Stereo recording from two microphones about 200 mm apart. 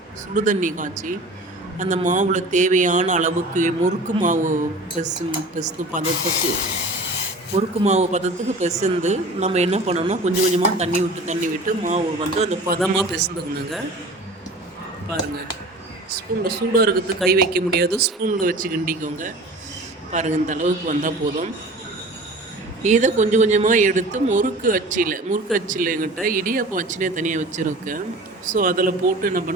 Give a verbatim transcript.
சுடுதண்ணி காய்ச்சி அந்த மாவில் தேவையான அளவுக்கு முறுக்கு மாவு பெசு பெசு பதத்துக்கு முறுக்கு மாவு பதத்துக்கு பெசந்து நம்ம என்ன பண்ணோம்னா கொஞ்சம் கொஞ்சமாக தண்ணி விட்டு தண்ணி விட்டு மாவு வந்து அந்த பதமாக பெசந்துக்கணுங்க. பாருங்கள், ஸ்பூனில் சூடாக இருக்கிறது கை வைக்க முடியாது, ஸ்பூனில் வச்சு கிண்டிக்கோங்க. பாருங்கள், இந்த அளவுக்கு வந்தால் போதும். இதை கொஞ்சம் கொஞ்சமாக எடுத்து முறுக்கு அச்சில் முறுக்கு அச்சில் எங்கிட்ட இடியாப்பம் அச்சிலே தனியாக வச்சுருக்கேன். ஸோ அதில் போட்டு என்ன பண்ண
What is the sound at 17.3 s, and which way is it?
Speech, 50° right (ahead or behind).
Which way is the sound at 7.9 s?
35° right (ahead or behind).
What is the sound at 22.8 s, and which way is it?
Speech, 35° right (ahead or behind).